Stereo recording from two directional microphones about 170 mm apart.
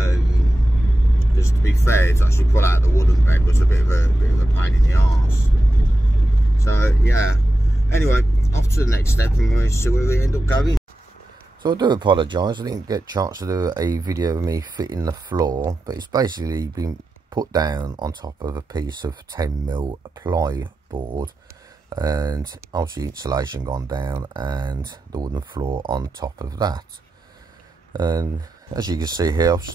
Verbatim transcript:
Um, just to be fair, to actually pull out the wooden bed was a bit of a, a bit of a pain in the arse. So yeah. Anyway, off to the next step and we'll see where we end up going. So I do apologise, I didn't get a chance to do a video of me fitting the floor, but it's basically been put down on top of a piece of ten mil ply board, and obviously insulation gone down and the wooden floor on top of that. And as you can see here, I've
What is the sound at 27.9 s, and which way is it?
Speech, 25° right (ahead or behind).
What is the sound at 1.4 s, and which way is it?
Speech, 15° left (ahead or behind).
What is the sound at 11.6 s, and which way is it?
Speech, 25° right (ahead or behind).